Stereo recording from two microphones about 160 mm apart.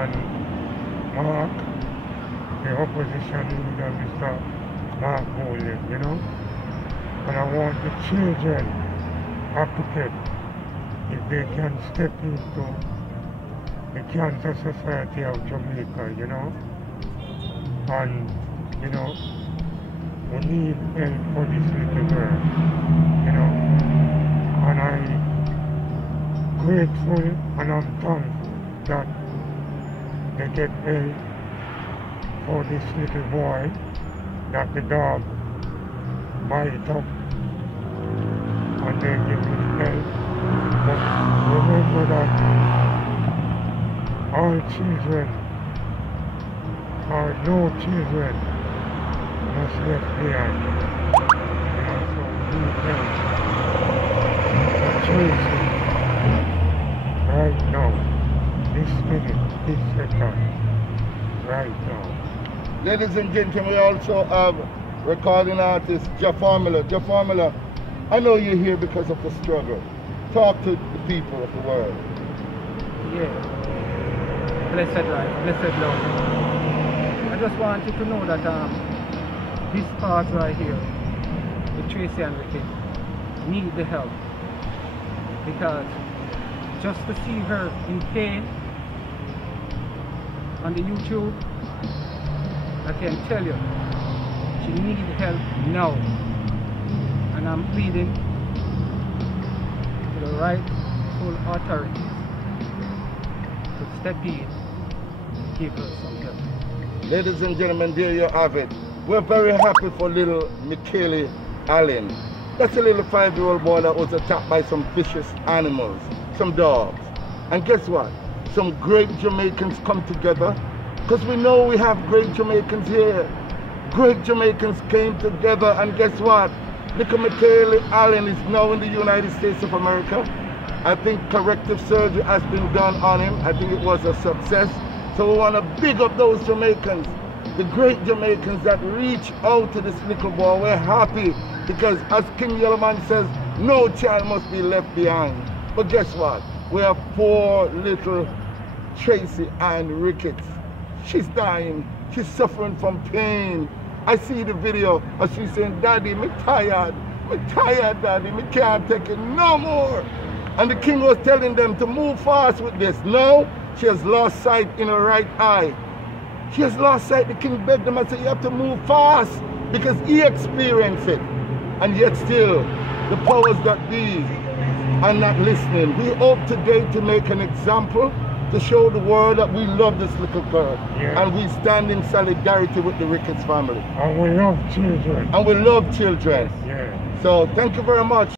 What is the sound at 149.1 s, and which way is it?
Speech, 40° right (ahead or behind).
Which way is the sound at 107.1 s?
50° right (ahead or behind).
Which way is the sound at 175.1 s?
50° right (ahead or behind).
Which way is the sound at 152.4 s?
40° right (ahead or behind).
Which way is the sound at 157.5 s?
20° right (ahead or behind).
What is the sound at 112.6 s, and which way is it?
Speech, 35° right (ahead or behind).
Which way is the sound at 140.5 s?
40° right (ahead or behind).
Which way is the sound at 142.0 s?
30° right (ahead or behind).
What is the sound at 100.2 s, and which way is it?
Speech, centre (ahead or behind).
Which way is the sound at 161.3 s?
40° right (ahead or behind).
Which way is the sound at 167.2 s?
15° right (ahead or behind).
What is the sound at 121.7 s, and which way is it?
Speech, 35° right (ahead or behind).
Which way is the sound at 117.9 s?
25° right (ahead or behind).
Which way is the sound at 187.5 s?
40° right (ahead or behind).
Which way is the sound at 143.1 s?
45° right (ahead or behind).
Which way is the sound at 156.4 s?
45° right (ahead or behind).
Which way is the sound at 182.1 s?
40° right (ahead or behind).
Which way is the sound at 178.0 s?
20° right (ahead or behind).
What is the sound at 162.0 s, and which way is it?
Speech, 15° right (ahead or behind).